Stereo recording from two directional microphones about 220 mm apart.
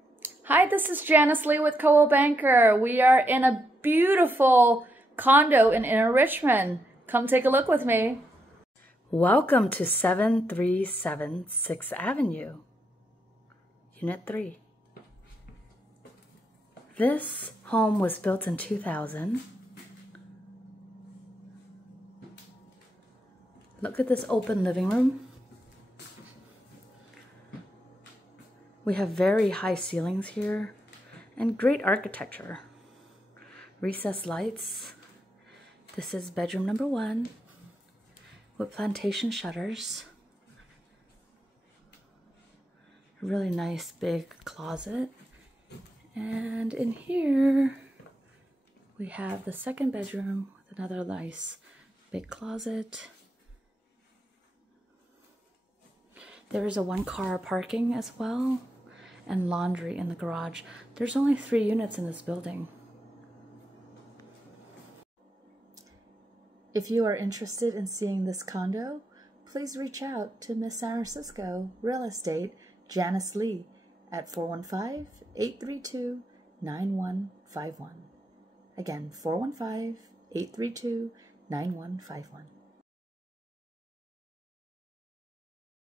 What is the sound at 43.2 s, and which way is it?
Speech, centre (ahead or behind).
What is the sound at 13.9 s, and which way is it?
Speech, 10° left (ahead or behind).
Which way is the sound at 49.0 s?
5° right (ahead or behind).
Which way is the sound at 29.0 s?
Centre (ahead or behind).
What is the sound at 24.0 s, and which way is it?
Speech, 5° left (ahead or behind).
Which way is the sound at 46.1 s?
5° right (ahead or behind).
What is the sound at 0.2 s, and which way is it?
A woman's voice, 10° right (ahead or behind).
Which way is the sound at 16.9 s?
5° left (ahead or behind).